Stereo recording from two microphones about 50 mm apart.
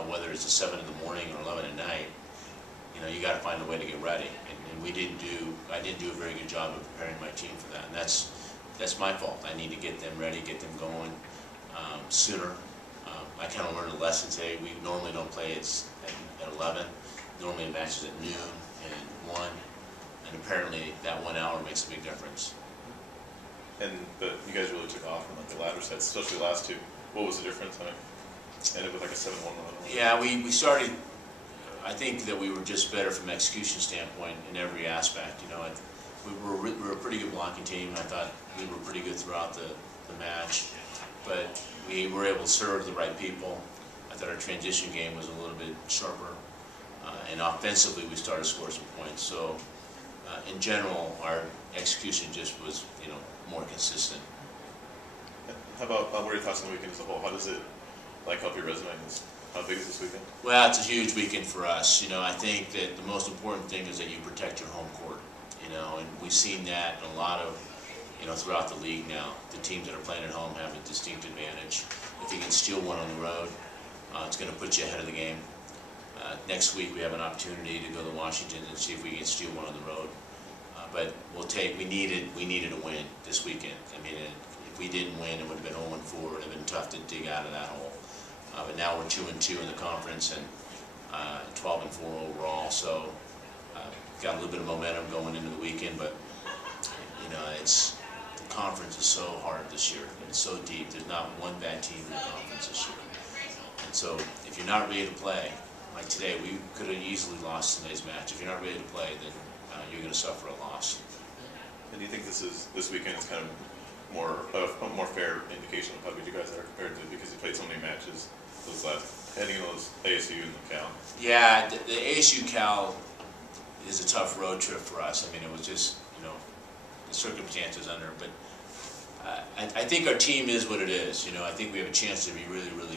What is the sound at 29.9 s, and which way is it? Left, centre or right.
Speech, centre.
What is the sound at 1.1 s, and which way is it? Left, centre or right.
A man's voice, centre.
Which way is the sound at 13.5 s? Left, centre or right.
Centre.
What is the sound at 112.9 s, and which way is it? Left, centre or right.
Speech, right.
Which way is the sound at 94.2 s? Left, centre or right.
Centre.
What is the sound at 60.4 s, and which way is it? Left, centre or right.
Speech, centre.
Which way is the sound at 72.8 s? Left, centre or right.
Centre.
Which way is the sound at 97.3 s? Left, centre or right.
Centre.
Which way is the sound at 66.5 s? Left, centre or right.
Centre.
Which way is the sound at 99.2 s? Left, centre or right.
Centre.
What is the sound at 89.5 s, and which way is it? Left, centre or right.
Speech, centre.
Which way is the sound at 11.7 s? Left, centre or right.
Centre.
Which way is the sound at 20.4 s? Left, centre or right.
Centre.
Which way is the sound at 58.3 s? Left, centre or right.
Right.